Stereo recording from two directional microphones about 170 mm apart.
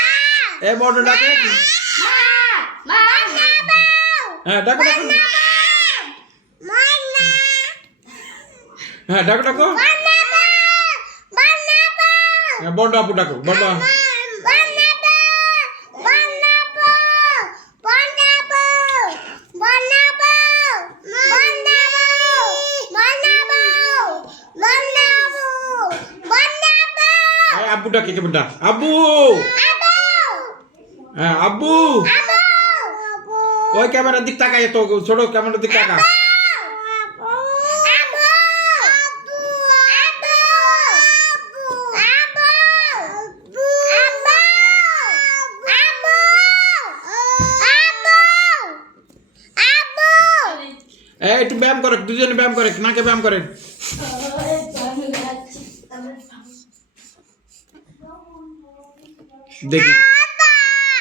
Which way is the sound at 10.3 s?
10° right (ahead or behind).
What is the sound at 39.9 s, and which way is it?
Child singing, 10° right (ahead or behind).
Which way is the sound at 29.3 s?
25° right (ahead or behind).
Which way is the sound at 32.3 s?
15° right (ahead or behind).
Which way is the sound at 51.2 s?
35° right (ahead or behind).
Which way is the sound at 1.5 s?
20° right (ahead or behind).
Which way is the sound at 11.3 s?
10° right (ahead or behind).